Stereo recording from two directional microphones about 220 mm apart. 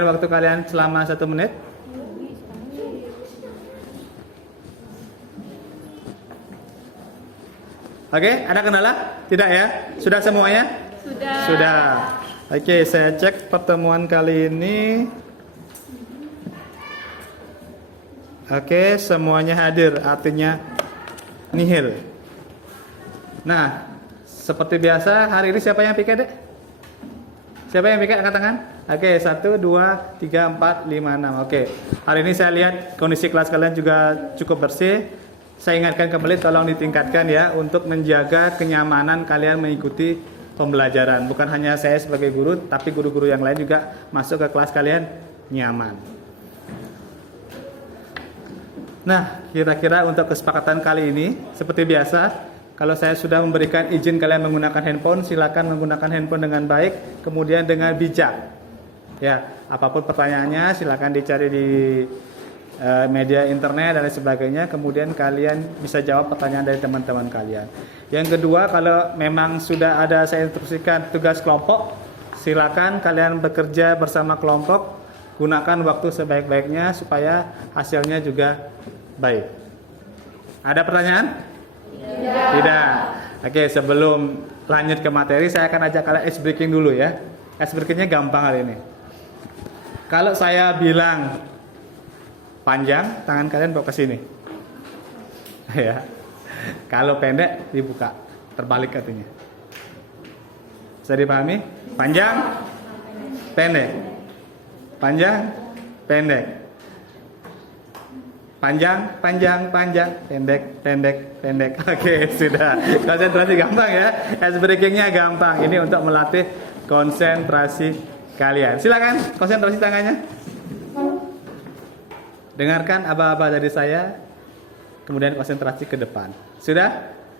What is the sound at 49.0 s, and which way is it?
A man's voice, 55° right (ahead or behind).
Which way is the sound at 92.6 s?
60° right (ahead or behind).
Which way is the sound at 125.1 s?
60° right (ahead or behind).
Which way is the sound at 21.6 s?
55° right (ahead or behind).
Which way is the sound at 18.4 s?
55° right (ahead or behind).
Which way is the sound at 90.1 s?
50° right (ahead or behind).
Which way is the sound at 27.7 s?
55° right (ahead or behind).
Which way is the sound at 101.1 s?
55° right (ahead or behind).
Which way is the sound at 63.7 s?
55° right (ahead or behind).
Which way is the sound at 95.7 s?
60° right (ahead or behind).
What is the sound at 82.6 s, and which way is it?
Speech, 55° right (ahead or behind).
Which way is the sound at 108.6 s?
55° right (ahead or behind).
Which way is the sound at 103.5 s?
60° right (ahead or behind).